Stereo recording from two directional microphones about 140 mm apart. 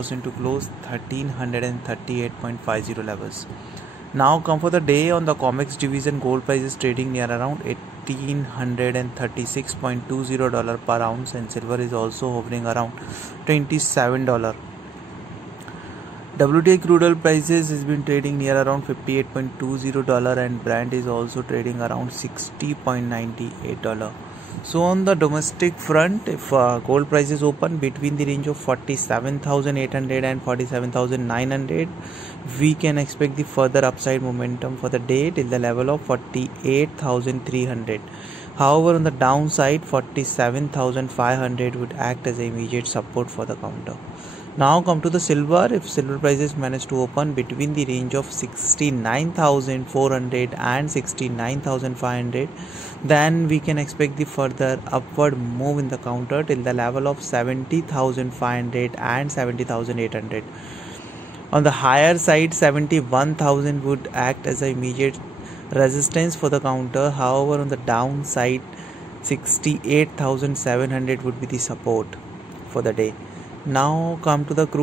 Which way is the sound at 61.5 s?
5° right (ahead or behind).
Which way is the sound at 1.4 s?
15° right (ahead or behind).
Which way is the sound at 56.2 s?
Centre (ahead or behind).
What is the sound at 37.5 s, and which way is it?
Speech, 10° right (ahead or behind).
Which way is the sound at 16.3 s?
15° right (ahead or behind).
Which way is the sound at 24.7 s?
5° right (ahead or behind).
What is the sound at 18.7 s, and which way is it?
Speech, 15° right (ahead or behind).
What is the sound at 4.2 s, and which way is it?
Speech, 15° right (ahead or behind).